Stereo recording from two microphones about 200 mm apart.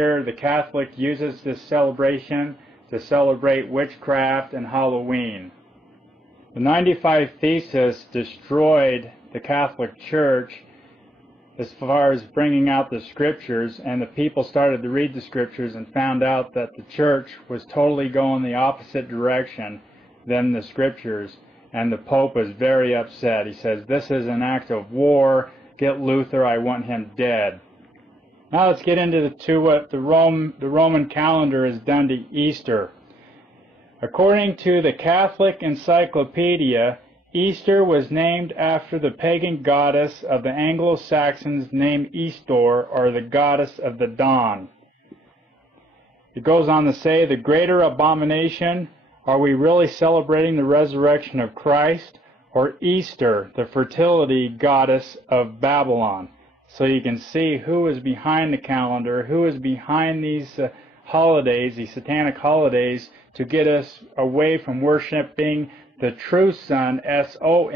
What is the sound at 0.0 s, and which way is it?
Speech, centre (ahead or behind).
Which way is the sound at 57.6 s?
20° right (ahead or behind).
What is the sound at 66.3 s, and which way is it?
Speech, 15° right (ahead or behind).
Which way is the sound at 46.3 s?
15° right (ahead or behind).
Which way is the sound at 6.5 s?
Centre (ahead or behind).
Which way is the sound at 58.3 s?
10° right (ahead or behind).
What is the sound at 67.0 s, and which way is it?
Speech, 5° right (ahead or behind).